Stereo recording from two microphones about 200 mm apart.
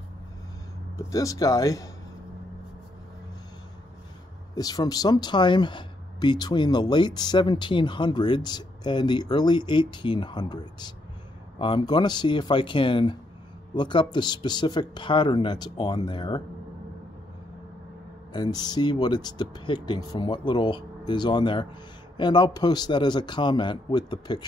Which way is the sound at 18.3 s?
20° left (ahead or behind).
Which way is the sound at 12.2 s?
25° left (ahead or behind).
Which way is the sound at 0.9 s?
15° left (ahead or behind).